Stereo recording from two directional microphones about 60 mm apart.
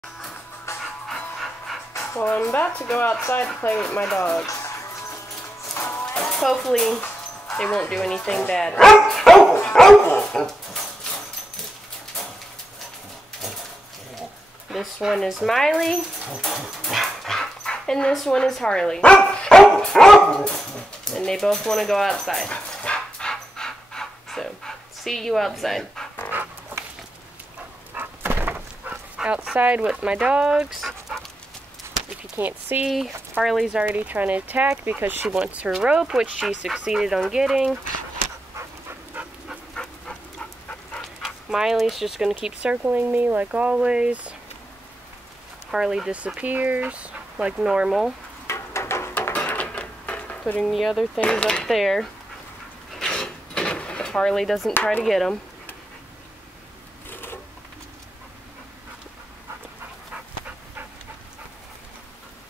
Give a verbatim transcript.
Well, I'm about to go outside to play with my dogs. Hopefully, they won't do anything bad. This one is Miley, and this one is Harley. And they both want to go outside. So, see you outside. Outside with my dogs. If you can't see, Harley's already trying to attack because she wants her rope, which she succeeded on getting. Miley's just going to keep circling me like always. Harley disappears like normal. Putting the other things up there. If Harley doesn't try to get them.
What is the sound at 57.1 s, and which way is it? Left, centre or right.
Sewing machine, left.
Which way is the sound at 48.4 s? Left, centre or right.
Left.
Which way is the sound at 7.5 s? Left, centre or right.
Centre.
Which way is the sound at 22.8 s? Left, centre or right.
Centre.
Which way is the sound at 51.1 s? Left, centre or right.
Centre.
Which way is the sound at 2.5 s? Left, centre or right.
Left.